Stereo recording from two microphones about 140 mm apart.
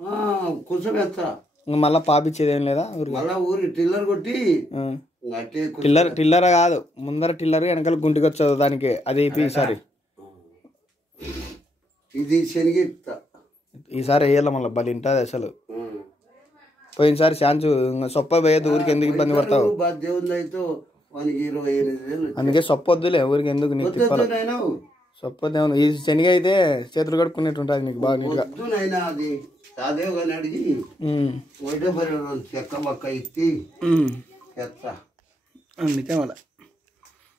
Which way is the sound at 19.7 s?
5° left (ahead or behind).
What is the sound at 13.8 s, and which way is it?
A man's voice, 45° left (ahead or behind).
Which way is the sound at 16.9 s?
40° left (ahead or behind).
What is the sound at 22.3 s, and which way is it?
Speech, 35° left (ahead or behind).